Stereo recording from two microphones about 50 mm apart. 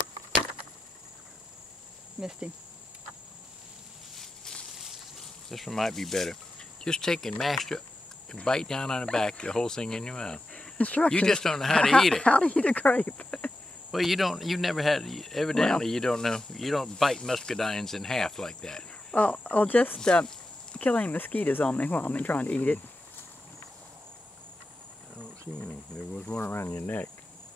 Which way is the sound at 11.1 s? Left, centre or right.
Centre.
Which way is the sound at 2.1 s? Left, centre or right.
Centre.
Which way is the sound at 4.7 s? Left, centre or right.
Centre.